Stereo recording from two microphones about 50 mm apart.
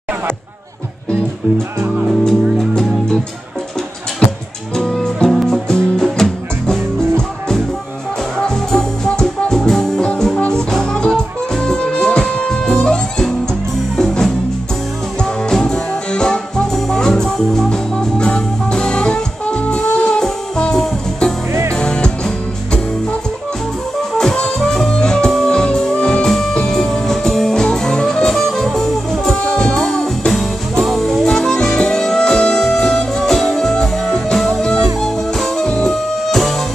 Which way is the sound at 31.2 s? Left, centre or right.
Centre.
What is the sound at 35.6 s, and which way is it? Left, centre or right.
Music, left.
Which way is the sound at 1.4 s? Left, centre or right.
Right.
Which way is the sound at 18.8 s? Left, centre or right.
Centre.